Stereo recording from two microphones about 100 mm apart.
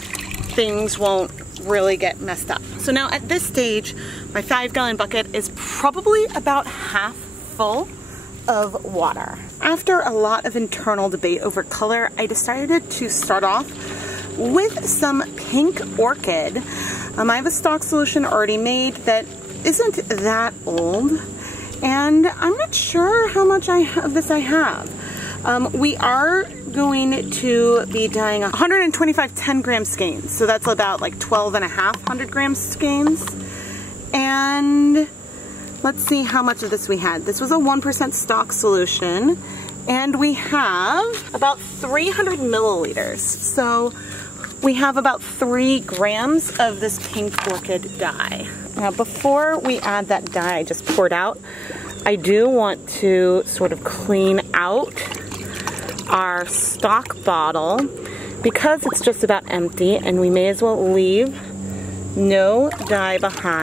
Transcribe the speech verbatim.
things won't really get messed up. So now at this stage, my five gallon bucket is probably about half full of water. After a lot of internal debate over color, I decided to start off with some pink orchid. Um, I have a stock solution already made that isn't that old, and I'm not sure how much I of this I have. Um, we are going to be dyeing one hundred twenty-five ten gram skeins, so that's about like twelve and a half hundred gram skeins. And let's see how much of this we had. This was a one percent stock solution, and we have about three hundred milliliters. So we have about three grams of this pink orchid dye. Now before we add that dye I just poured out, I do want to sort of clean out our stock bottle because it's just about empty, and we may as well leave no dye behind.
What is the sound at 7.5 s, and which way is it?
Speech, 15° right (ahead or behind).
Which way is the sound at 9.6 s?
20° left (ahead or behind).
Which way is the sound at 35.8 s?
35° left (ahead or behind).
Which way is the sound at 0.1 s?
Centre (ahead or behind).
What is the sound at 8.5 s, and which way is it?
Cricket, 30° right (ahead or behind).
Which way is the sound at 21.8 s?
25° left (ahead or behind).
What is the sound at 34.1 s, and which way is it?
Speech, 20° left (ahead or behind).